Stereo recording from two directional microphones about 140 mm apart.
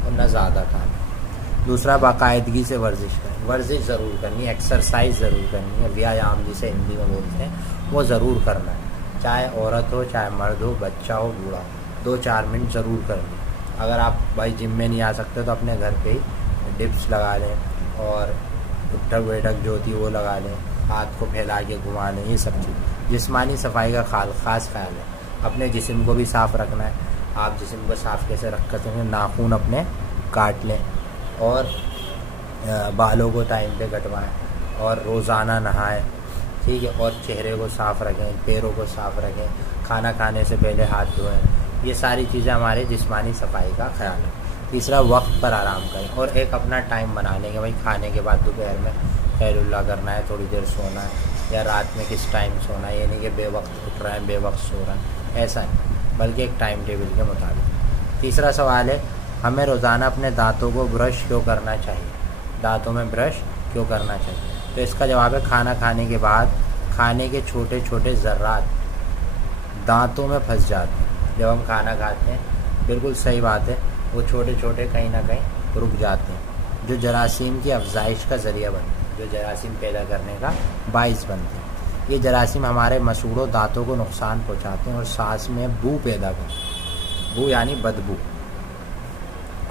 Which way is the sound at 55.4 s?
20° left (ahead or behind).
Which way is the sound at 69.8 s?
20° left (ahead or behind).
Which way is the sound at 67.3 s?
20° left (ahead or behind).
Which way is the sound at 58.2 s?
20° left (ahead or behind).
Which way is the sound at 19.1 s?
20° left (ahead or behind).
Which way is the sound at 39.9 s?
15° left (ahead or behind).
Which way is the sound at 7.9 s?
15° left (ahead or behind).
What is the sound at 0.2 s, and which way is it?
Speech, 35° left (ahead or behind).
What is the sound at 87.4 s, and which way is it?
Speech, 15° left (ahead or behind).